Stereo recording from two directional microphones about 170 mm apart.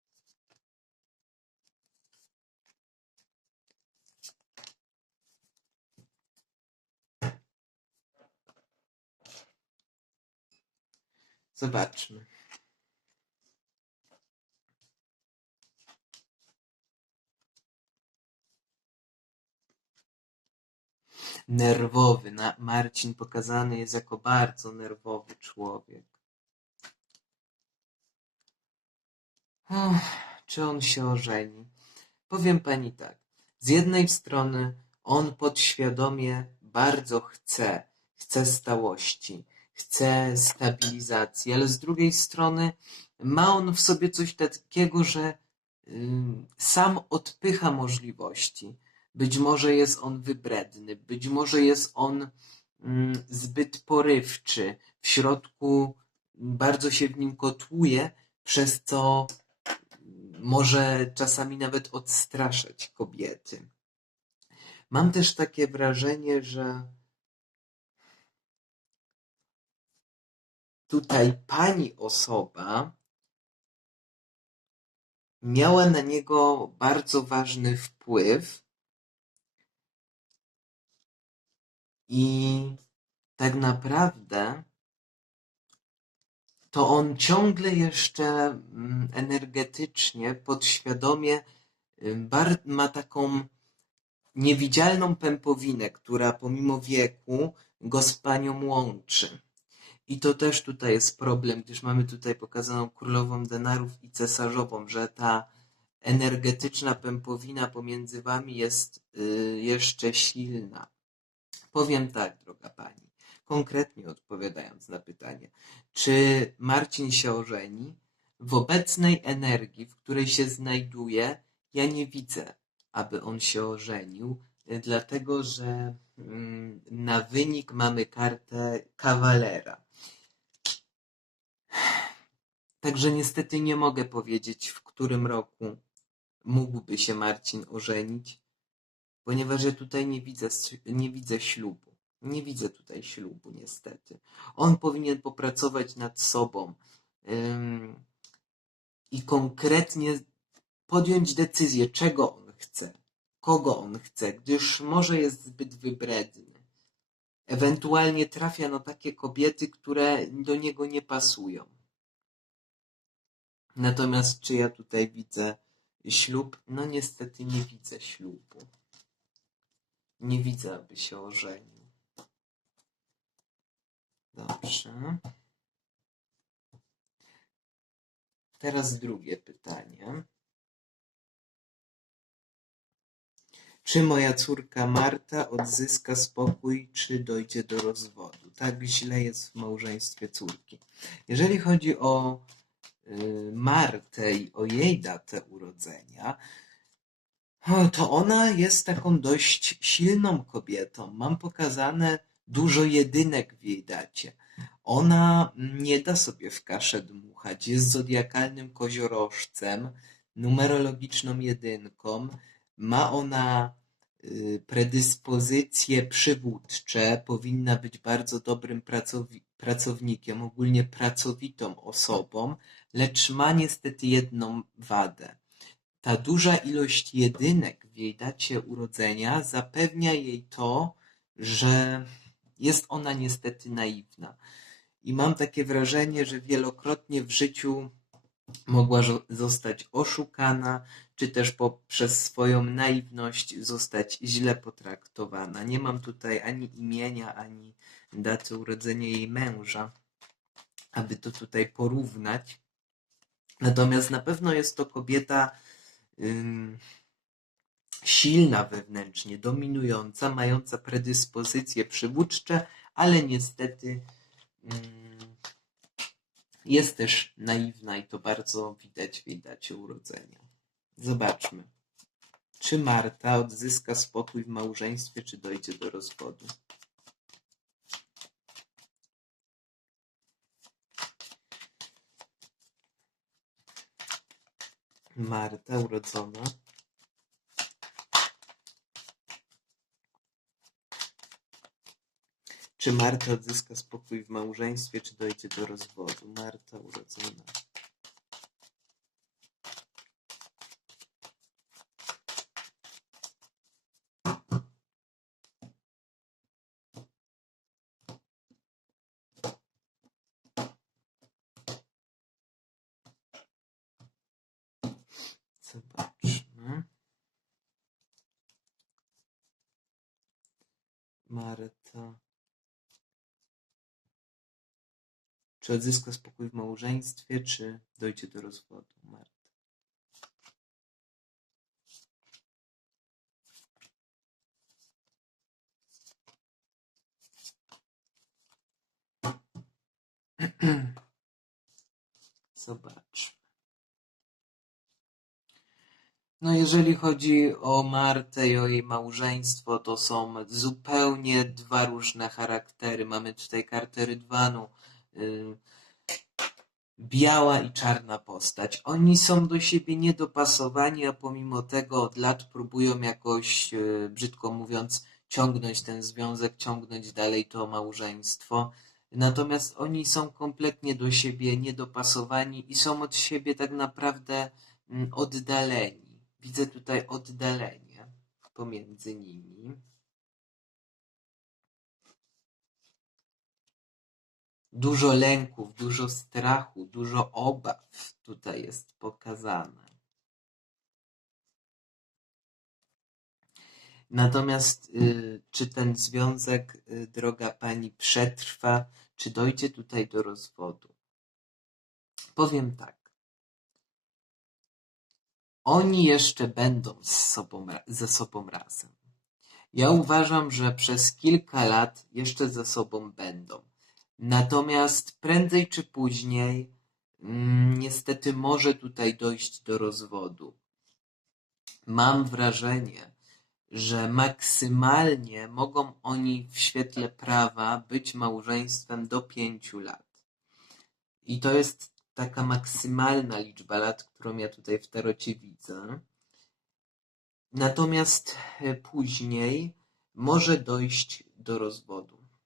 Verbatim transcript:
Zobaczmy. Nerwowy. Marcin pokazany jest jako bardzo nerwowy człowiek. Uff, czy on się ożeni? Powiem pani tak. Z jednej strony on podświadomie bardzo chce, chce stałości, chce stabilizacji, ale z drugiej strony ma on w sobie coś takiego, że y, sam odpycha możliwości. Być może jest on wybredny, być może jest on y, zbyt porywczy, w środku bardzo się w nim kotłuje, przez co może czasami nawet odstraszać kobiety. Mam też takie wrażenie, że tutaj pani osoba miała na niego bardzo ważny wpływ i tak naprawdę to on ciągle jeszcze energetycznie, podświadomie ma taką niewidzialną pępowinę, która pomimo wieku go z panią łączy. I to też tutaj jest problem, gdyż mamy tutaj pokazaną królową denarów i cesarzową, że ta energetyczna pępowina pomiędzy wami jest y, jeszcze silna. Powiem tak, droga pani, konkretnie odpowiadając na pytanie, czy Marcin się ożeni? W obecnej energii, w której się znajduje, ja nie widzę, aby on się ożenił, dlatego że mm, na wynik mamy kartę kawalera. Także niestety nie mogę powiedzieć, w którym roku mógłby się Marcin ożenić, ponieważ ja tutaj nie widzę, nie widzę ślubu. Nie widzę tutaj ślubu, niestety. On powinien popracować nad sobą ym, i konkretnie podjąć decyzję, czego on chce, kogo on chce, gdyż może jest zbyt wybredny. Ewentualnie trafia na takie kobiety, które do niego nie pasują. Natomiast czy ja tutaj widzę ślub? No niestety nie widzę ślubu. Nie widzę, aby się ożenił. Dobrze. Teraz drugie pytanie. Czy moja córka Marta odzyska spokój, czy dojdzie do rozwodu? Tak źle jest w małżeństwie córki. Jeżeli chodzi o y, Martę i o jej datę urodzenia, to ona jest taką dość silną kobietą. Mam pokazane dużo jedynek w jej dacie. Ona nie da sobie w kaszę dmuchać. Jest zodiakalnym koziorożcem, numerologiczną jedynką. Ma ona y, predyspozycje przywódcze, powinna być bardzo dobrym pracowi- pracownikiem, ogólnie pracowitą osobą, lecz ma niestety jedną wadę. Ta duża ilość jedynek w jej dacie urodzenia zapewnia jej to, że jest ona niestety naiwna. I mam takie wrażenie, że wielokrotnie w życiu mogła zostać oszukana, czy też poprzez swoją naiwność zostać źle potraktowana. Nie mam tutaj ani imienia, ani daty urodzenia jej męża, aby to tutaj porównać. Natomiast na pewno jest to kobieta ym, silna wewnętrznie, dominująca, mająca predyspozycje przywódcze, ale niestety ym, jest też naiwna i to bardzo widać w jej dacie urodzenia. Zobaczmy, czy Marta odzyska spokój w małżeństwie, czy dojdzie do rozwodu. Marta urodzona Czy Marta odzyska spokój w małżeństwie, czy dojdzie do rozwodu? Marta urodzona. Zobaczmy. Marta. Czy odzyska spokój w małżeństwie, czy dojdzie do rozwodu? Marta. Zobaczmy. No jeżeli chodzi o Martę i o jej małżeństwo, to są zupełnie dwa różne charaktery. Mamy tutaj kartę Rydwanu. Yy, biała i czarna postać. Oni są do siebie niedopasowani, a pomimo tego od lat próbują jakoś, yy, brzydko mówiąc, ciągnąć ten związek, ciągnąć dalej to małżeństwo. Natomiast oni są kompletnie do siebie niedopasowani i są od siebie tak naprawdę yy, oddaleni. Widzę tutaj oddalenie pomiędzy nimi. Dużo lęków, dużo strachu, dużo obaw tutaj jest pokazane. Natomiast y, czy ten związek, y, droga pani, przetrwa, czy dojdzie tutaj do rozwodu? Powiem tak. Oni jeszcze będą z sobą, ze sobą razem. Ja uważam, że przez kilka lat jeszcze ze sobą będą. Natomiast prędzej czy później mm, niestety może tutaj dojść do rozwodu. Mam wrażenie, że maksymalnie mogą oni w świetle prawa być małżeństwem do pięciu lat. I to jest taka maksymalna liczba lat, którą ja tutaj w tarocie widzę. Natomiast później może dojść do rozwodu.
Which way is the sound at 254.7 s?
35° left (ahead or behind).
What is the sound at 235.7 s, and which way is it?
Speech, 30° left (ahead or behind).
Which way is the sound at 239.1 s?
50° left (ahead or behind).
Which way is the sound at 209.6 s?
35° left (ahead or behind).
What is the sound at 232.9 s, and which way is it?
Speech, 30° left (ahead or behind).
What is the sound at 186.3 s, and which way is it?
Speech, 35° left (ahead or behind).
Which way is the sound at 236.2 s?
45° left (ahead or behind).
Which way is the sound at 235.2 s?
45° left (ahead or behind).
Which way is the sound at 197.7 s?
40° left (ahead or behind).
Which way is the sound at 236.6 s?
30° left (ahead or behind).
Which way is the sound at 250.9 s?
45° left (ahead or behind).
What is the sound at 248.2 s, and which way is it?
Speech, 50° left (ahead or behind).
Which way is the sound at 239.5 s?
30° left (ahead or behind).